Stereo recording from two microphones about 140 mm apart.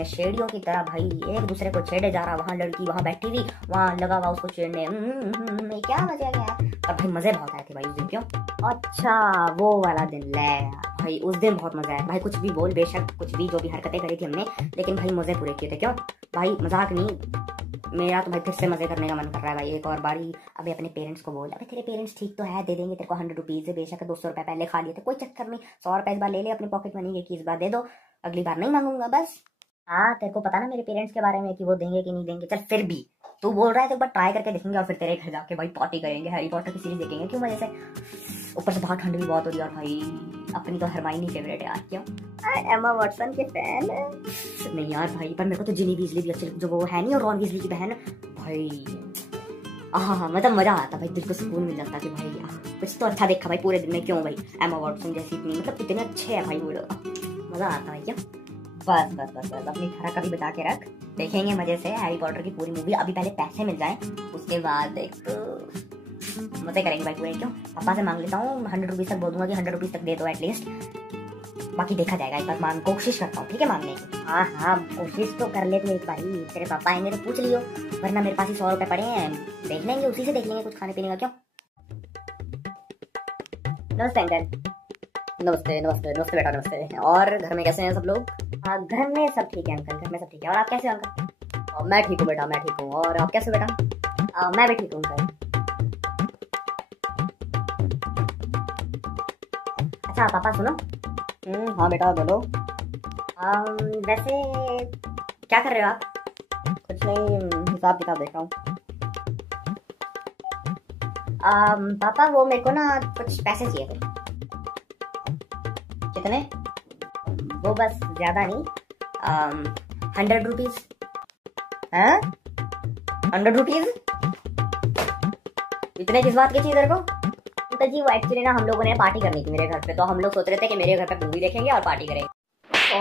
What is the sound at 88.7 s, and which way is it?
Speech, 10° right (ahead or behind).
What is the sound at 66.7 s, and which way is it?
Speech, 20° right (ahead or behind).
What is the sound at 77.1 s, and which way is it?
Speech, 5° right (ahead or behind).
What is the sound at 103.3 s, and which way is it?
Speech, 15° right (ahead or behind).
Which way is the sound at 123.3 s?
15° right (ahead or behind).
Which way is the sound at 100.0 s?
15° right (ahead or behind).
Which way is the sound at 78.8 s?
20° right (ahead or behind).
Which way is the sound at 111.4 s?
20° right (ahead or behind).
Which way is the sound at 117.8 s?
10° right (ahead or behind).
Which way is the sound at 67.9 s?
15° right (ahead or behind).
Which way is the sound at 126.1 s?
15° right (ahead or behind).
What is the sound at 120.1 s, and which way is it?
Speech, 15° right (ahead or behind).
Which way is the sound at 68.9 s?
Centre (ahead or behind).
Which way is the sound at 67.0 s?
Centre (ahead or behind).